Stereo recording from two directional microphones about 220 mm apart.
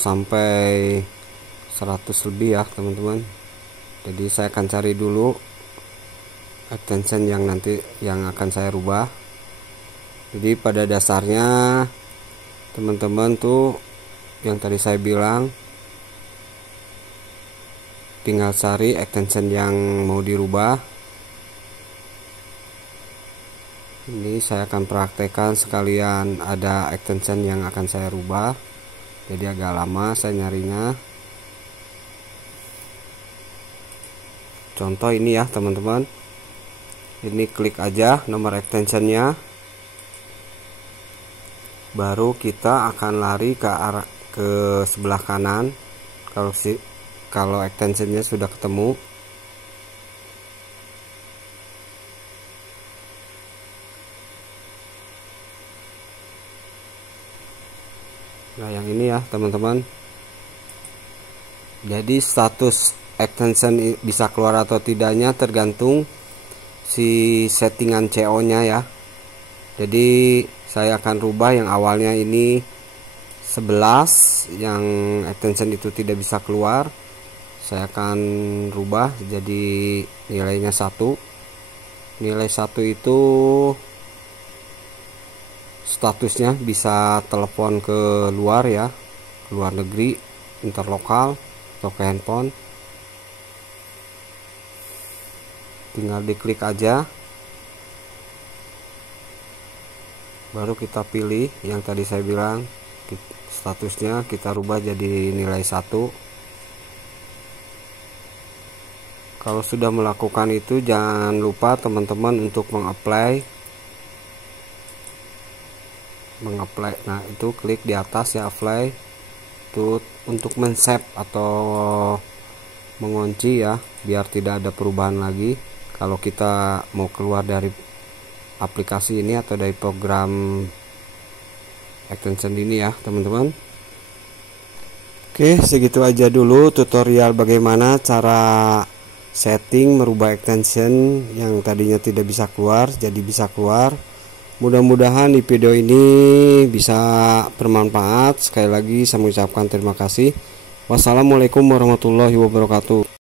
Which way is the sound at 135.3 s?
35° right (ahead or behind).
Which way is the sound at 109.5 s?
10° right (ahead or behind).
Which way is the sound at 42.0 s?
10° right (ahead or behind).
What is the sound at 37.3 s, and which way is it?
Speech, 10° right (ahead or behind).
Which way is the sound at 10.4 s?
20° right (ahead or behind).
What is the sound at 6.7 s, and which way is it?
Speech, 20° right (ahead or behind).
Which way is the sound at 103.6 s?
15° right (ahead or behind).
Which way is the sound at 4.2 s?
20° right (ahead or behind).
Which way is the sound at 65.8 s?
15° right (ahead or behind).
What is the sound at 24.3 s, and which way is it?
Speech, 20° right (ahead or behind).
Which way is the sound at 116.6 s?
15° right (ahead or behind).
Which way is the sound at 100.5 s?
10° right (ahead or behind).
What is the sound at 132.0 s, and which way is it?
Speech, 25° right (ahead or behind).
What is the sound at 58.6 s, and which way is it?
Speech, 10° right (ahead or behind).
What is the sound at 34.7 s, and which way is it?
Speech, 10° right (ahead or behind).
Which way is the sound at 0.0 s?
20° right (ahead or behind).